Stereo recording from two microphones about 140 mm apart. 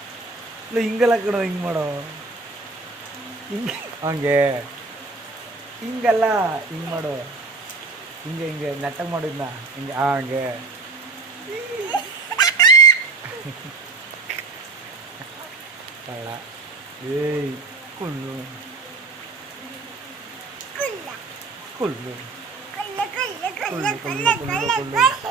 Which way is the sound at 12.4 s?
25° left (ahead or behind).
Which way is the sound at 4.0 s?
20° right (ahead or behind).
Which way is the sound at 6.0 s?
10° right (ahead or behind).